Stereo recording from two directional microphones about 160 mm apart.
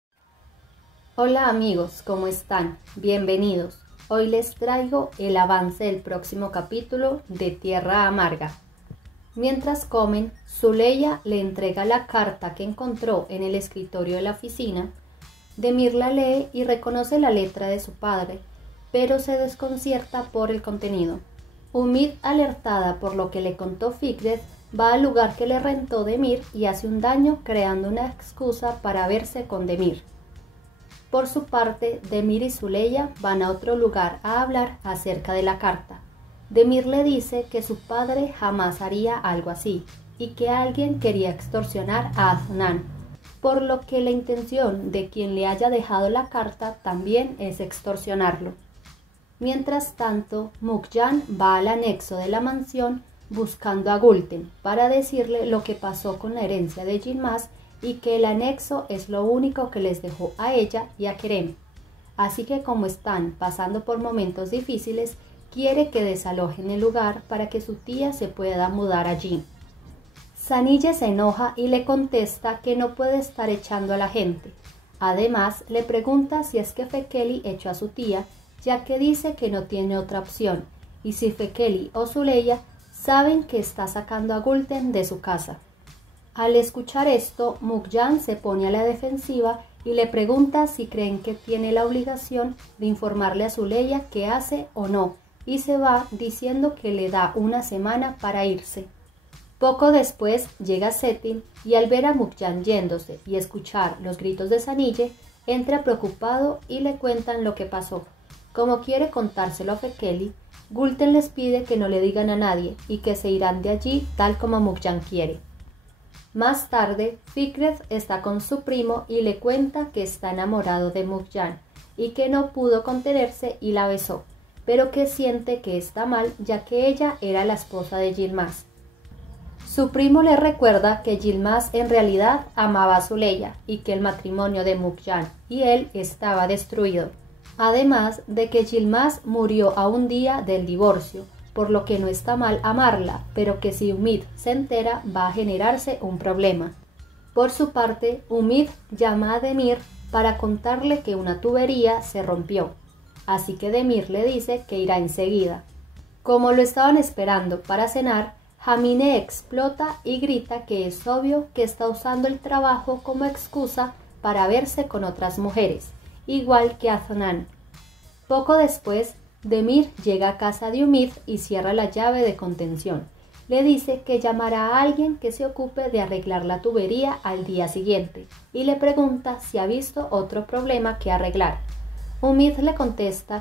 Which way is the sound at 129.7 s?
30° left (ahead or behind).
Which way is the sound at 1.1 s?
25° left (ahead or behind).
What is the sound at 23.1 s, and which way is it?
A woman's voice, 25° left (ahead or behind).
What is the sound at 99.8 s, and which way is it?
Speech, 25° left (ahead or behind).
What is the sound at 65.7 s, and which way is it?
A woman's voice, 25° left (ahead or behind).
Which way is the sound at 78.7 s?
25° left (ahead or behind).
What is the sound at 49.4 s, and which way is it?
A woman's voice, 25° left (ahead or behind).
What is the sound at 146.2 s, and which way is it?
A woman's voice, 35° left (ahead or behind).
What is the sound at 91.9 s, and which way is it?
A woman's voice, 25° left (ahead or behind).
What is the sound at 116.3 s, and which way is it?
A woman's voice, 25° left (ahead or behind).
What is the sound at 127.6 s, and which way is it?
A woman's voice, centre (ahead or behind).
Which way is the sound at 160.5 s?
25° left (ahead or behind).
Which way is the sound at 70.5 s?
20° left (ahead or behind).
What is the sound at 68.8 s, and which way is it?
A woman's voice, 30° left (ahead or behind).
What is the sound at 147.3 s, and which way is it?
A woman's voice, 25° left (ahead or behind).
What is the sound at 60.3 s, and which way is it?
A woman's voice, 20° left (ahead or behind).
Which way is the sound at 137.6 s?
20° left (ahead or behind).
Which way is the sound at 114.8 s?
30° left (ahead or behind).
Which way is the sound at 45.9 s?
30° left (ahead or behind).